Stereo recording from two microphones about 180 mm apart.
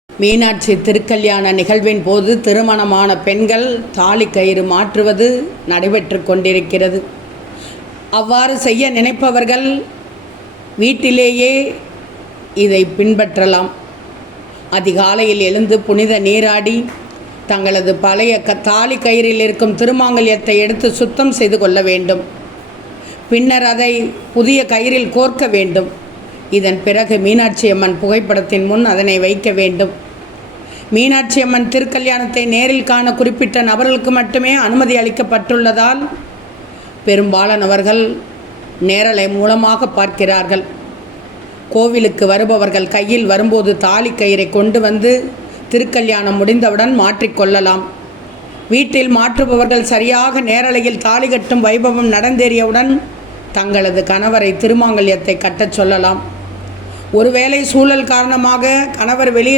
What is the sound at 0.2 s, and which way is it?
A woman's voice, 40° left (ahead or behind).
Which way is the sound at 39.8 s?
35° left (ahead or behind).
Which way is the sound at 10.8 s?
30° left (ahead or behind).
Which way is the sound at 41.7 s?
35° left (ahead or behind).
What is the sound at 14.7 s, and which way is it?
A woman's voice, 35° left (ahead or behind).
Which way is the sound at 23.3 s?
35° left (ahead or behind).